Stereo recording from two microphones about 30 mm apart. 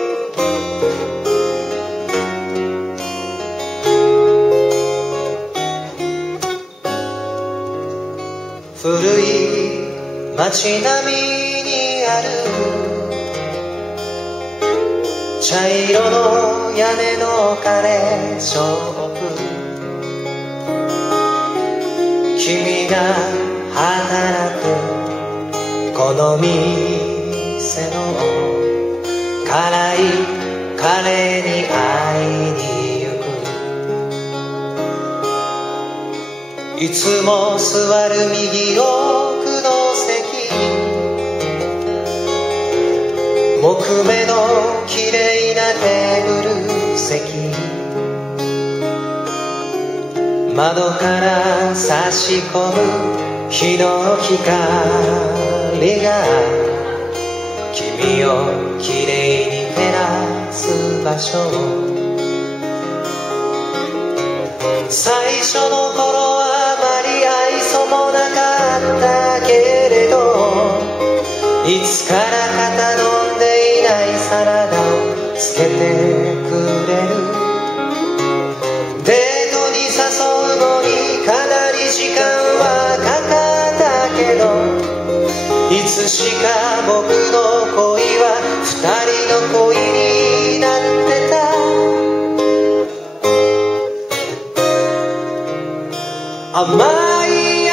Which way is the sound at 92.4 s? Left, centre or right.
Centre.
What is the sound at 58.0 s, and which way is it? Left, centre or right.
Music, centre.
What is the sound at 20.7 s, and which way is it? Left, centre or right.
Music, centre.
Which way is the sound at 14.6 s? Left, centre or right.
Centre.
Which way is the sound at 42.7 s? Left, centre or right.
Centre.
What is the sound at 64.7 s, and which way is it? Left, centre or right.
Music, centre.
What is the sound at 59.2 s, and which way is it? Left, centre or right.
Music, centre.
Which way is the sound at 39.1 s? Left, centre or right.
Centre.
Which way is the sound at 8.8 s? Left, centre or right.
Centre.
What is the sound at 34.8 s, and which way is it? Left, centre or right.
Music, centre.